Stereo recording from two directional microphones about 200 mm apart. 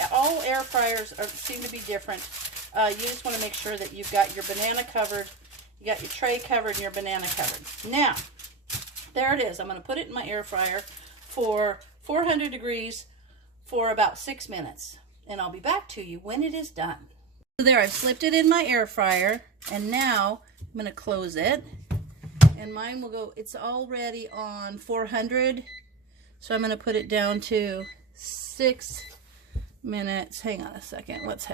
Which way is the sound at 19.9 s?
55° right (ahead or behind).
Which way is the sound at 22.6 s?
50° right (ahead or behind).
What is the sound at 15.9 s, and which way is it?
Speech, 30° right (ahead or behind).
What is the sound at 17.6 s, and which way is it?
Speech, 55° right (ahead or behind).